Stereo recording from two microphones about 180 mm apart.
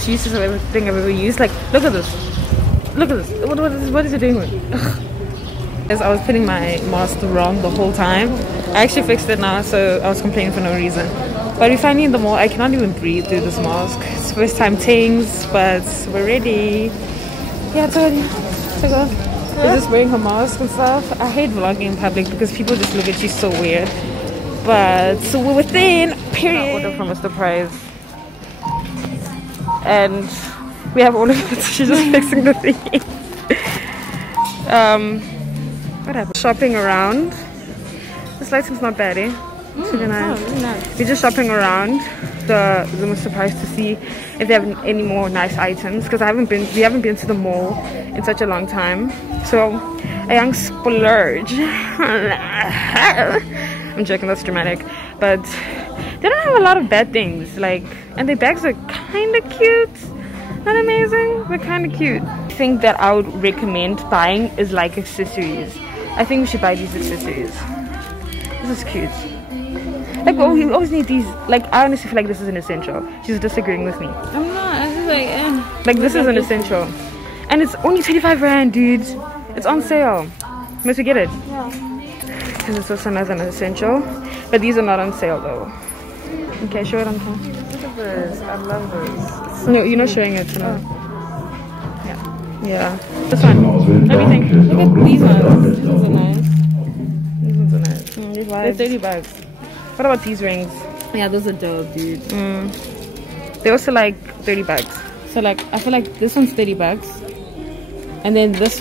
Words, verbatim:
useless thing I've ever used. Like, look at this. Look at this. What, what, is, what is it doing with it? As I was putting my mask wrong the whole time. I actually fixed it now, so I was complaining for no reason. But we finally in the mall. I cannot even breathe through this mask. It's first time things, but we're ready. Yeah, it's already. So go. We're just wearing her mask and stuff. I hate vlogging in public because people just look at you so weird. But so we're within. Period. I ordered from Mister Price, and we have all of it. She's just fixing the thing. um, what happened? Shopping around. This lighting's not bad, eh? Mm, really nice. Oh, really nice. We're just shopping around the the Mister Price to see if they have any more nice items, because I haven't been we haven't been to the mall in such a long time. So a young splurge. I'm joking, that's dramatic, but they don't have a lot of bad things. Like, and their bags are kind of cute. Not amazing, but kind of cute. The thing that I would recommend buying is like accessories. I think we should buy these accessories. This is cute. Like, well, we always need these. Like, I honestly feel like this is an essential. She's disagreeing with me. I'm not. I feel like, eh. Like, this is an essential. And it's only twenty-five rand, dude. It's on sale. Must we get it? Yeah. Because it's also not an essential. But these are not on sale, though. Okay, show it on phone. Look at this. I love this. So no, you're not showing it. No. Oh. Yeah. Yeah. This one. Let me think. Look at these ones. These ones are nice. These ones are nice. Mm, these They're thirty bucks. What about these rings? Yeah, those are dope, dude. Mm. They're also like thirty bucks. So like, I feel like this one's thirty bucks. And then this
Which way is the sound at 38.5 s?
5° left (ahead or behind).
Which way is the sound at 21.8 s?
Centre (ahead or behind).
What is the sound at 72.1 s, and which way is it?
Speech, centre (ahead or behind).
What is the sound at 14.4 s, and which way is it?
Speech, centre (ahead or behind).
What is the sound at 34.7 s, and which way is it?
Speech, centre (ahead or behind).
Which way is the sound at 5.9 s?
5° left (ahead or behind).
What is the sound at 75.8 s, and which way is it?
Speech, 5° right (ahead or behind).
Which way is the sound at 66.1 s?
10° right (ahead or behind).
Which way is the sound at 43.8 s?
15° left (ahead or behind).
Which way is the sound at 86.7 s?
Centre (ahead or behind).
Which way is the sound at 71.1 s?
15° right (ahead or behind).